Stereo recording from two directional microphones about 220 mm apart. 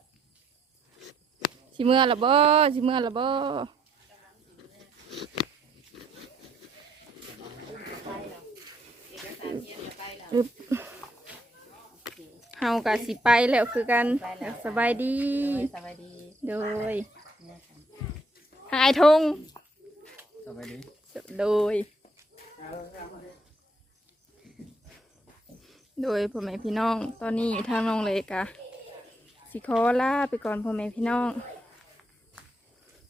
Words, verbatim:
สิเมื่อละบ่สิเมื่อละบ่เฮากะสิไปแล้วคือกันสบายดีสบายดีโดยทางไอ้ทงสบายดีโดยโดยพ่อแม่พี่น้องตอนนี้ทางน้องเล็กอะสิขอลาไปก่อนพ่อแม่พี่น้อง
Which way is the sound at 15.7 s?
5° left (ahead or behind).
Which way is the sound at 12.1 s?
Centre (ahead or behind).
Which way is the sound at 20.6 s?
Centre (ahead or behind).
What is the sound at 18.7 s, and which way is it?
A woman's voice, centre (ahead or behind).